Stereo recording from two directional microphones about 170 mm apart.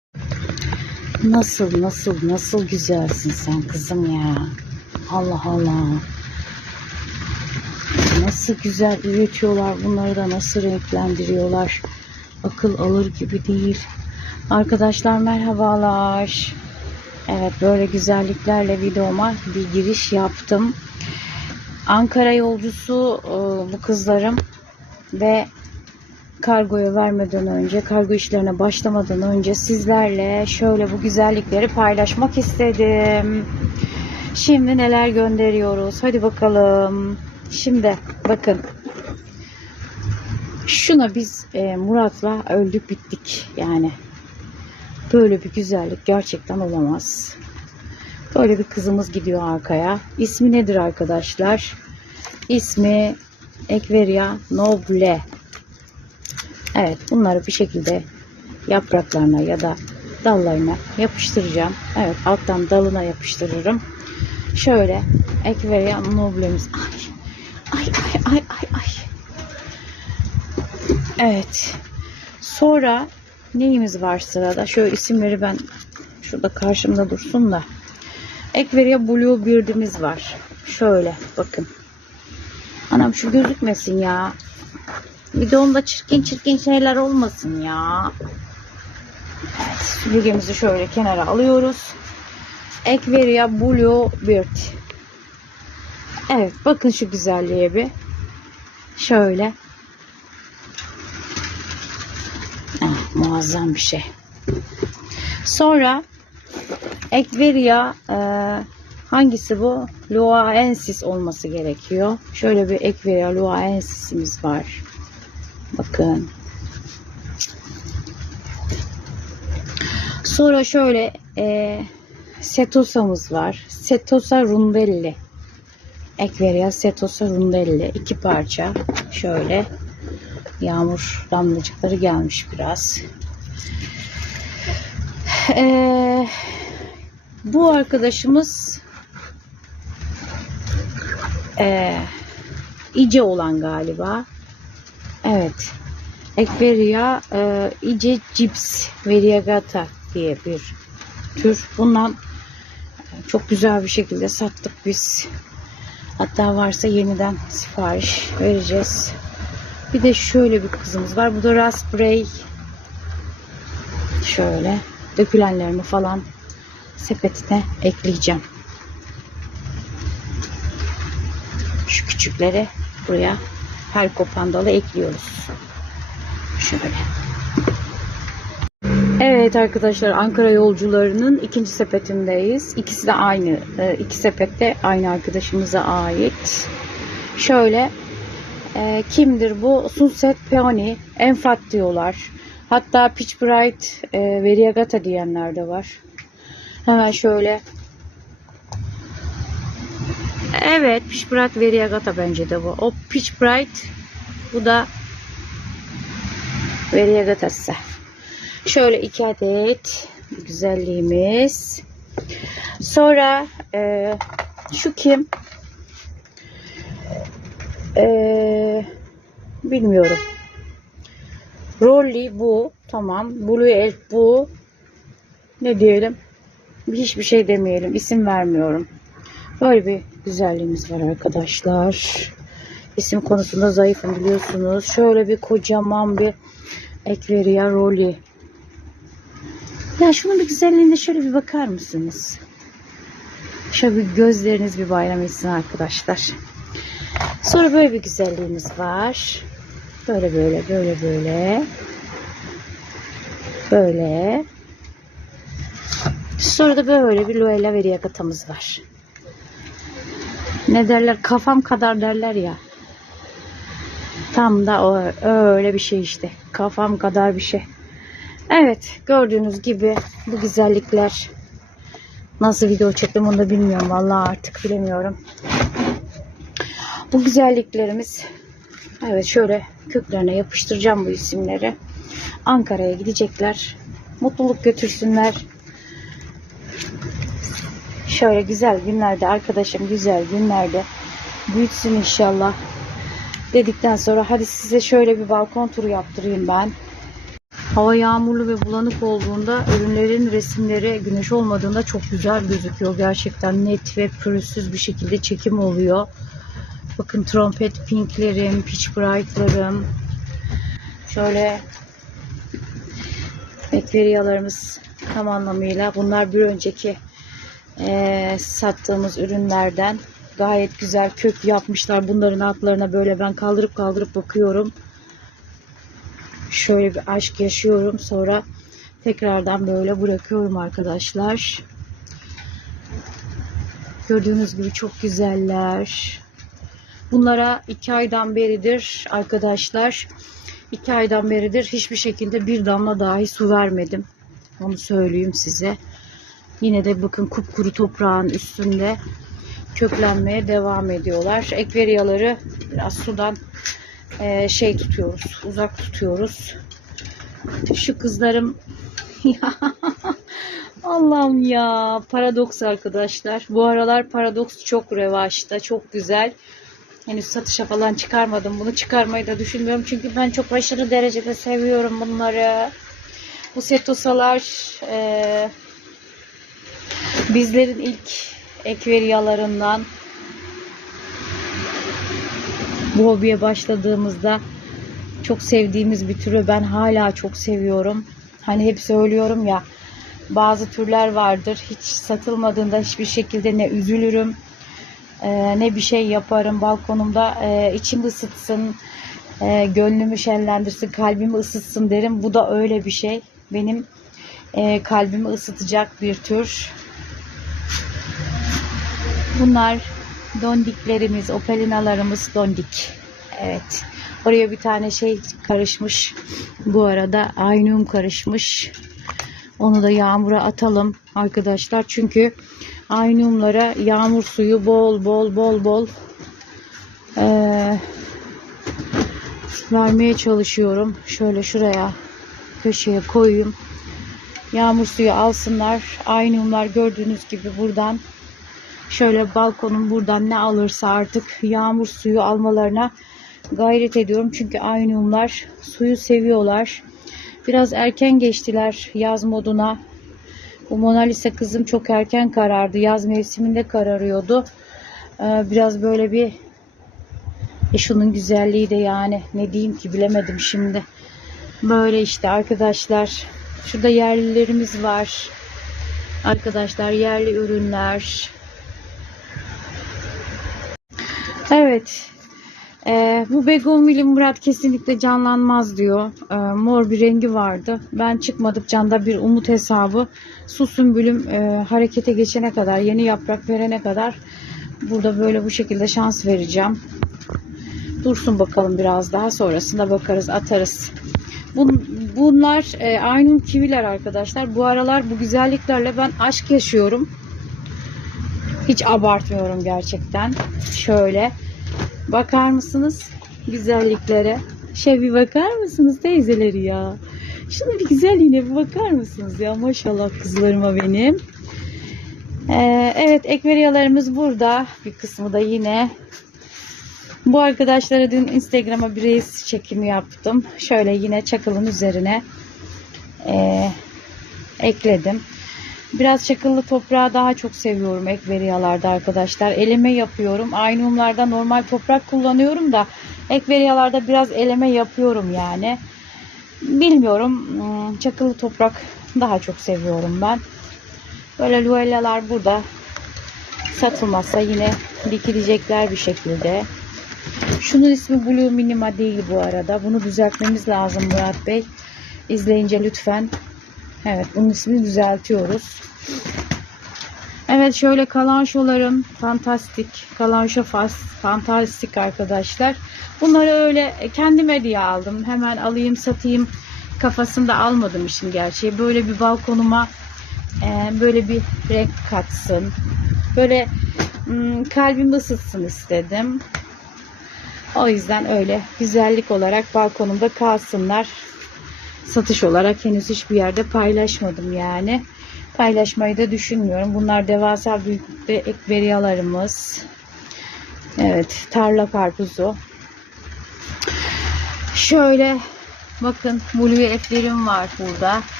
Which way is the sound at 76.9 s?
25° left (ahead or behind).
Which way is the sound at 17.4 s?
25° left (ahead or behind).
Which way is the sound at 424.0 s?
20° left (ahead or behind).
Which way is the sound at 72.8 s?
35° left (ahead or behind).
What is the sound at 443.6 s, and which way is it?
A woman's voice, 50° left (ahead or behind).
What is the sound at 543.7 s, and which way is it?
Speech, 25° left (ahead or behind).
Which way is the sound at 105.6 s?
20° left (ahead or behind).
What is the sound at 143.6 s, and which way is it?
Speech, 5° left (ahead or behind).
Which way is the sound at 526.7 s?
15° left (ahead or behind).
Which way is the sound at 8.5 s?
35° left (ahead or behind).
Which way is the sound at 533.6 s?
10° left (ahead or behind).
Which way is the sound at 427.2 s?
30° left (ahead or behind).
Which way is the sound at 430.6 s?
35° left (ahead or behind).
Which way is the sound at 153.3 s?
15° left (ahead or behind).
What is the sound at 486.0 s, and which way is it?
Speech, 30° left (ahead or behind).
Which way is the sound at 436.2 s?
10° left (ahead or behind).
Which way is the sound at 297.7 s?
20° left (ahead or behind).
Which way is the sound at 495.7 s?
15° left (ahead or behind).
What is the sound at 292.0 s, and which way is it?
Speech, 25° left (ahead or behind).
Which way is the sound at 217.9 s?
30° left (ahead or behind).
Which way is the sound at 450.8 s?
45° left (ahead or behind).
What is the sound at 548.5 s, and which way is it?
Speech, 50° left (ahead or behind).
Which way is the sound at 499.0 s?
15° left (ahead or behind).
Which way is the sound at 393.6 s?
45° left (ahead or behind).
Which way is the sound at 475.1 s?
25° left (ahead or behind).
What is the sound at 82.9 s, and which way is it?
Speech, 15° left (ahead or behind).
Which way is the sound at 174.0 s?
25° left (ahead or behind).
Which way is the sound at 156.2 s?
35° left (ahead or behind).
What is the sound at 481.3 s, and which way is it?
Speech, 35° left (ahead or behind).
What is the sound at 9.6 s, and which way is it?
Speech, 15° left (ahead or behind).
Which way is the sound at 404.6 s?
5° left (ahead or behind).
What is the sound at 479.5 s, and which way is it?
Speech, 35° left (ahead or behind).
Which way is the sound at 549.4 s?
40° left (ahead or behind).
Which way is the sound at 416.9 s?
65° left (ahead or behind).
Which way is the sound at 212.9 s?
10° left (ahead or behind).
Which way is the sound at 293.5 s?
30° left (ahead or behind).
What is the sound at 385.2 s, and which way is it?
Speech, 45° left (ahead or behind).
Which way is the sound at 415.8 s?
25° left (ahead or behind).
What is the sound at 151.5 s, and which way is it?
Speech, 15° left (ahead or behind).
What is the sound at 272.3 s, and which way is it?
Speech, 15° left (ahead or behind).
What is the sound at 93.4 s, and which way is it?
Speech, 25° left (ahead or behind).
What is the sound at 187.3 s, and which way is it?
Speech, 10° left (ahead or behind).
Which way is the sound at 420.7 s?
30° left (ahead or behind).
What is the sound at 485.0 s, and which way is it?
Speech, 40° left (ahead or behind).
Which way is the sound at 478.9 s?
45° left (ahead or behind).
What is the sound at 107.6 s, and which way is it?
Speech, 20° left (ahead or behind).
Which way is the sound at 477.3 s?
35° left (ahead or behind).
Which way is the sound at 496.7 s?
50° left (ahead or behind).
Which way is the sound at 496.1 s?
30° left (ahead or behind).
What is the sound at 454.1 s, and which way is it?
Speech, 10° left (ahead or behind).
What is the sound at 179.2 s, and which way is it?
Speech, 15° left (ahead or behind).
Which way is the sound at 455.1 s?
40° left (ahead or behind).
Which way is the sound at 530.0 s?
15° left (ahead or behind).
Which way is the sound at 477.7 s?
20° left (ahead or behind).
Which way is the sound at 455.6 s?
20° left (ahead or behind).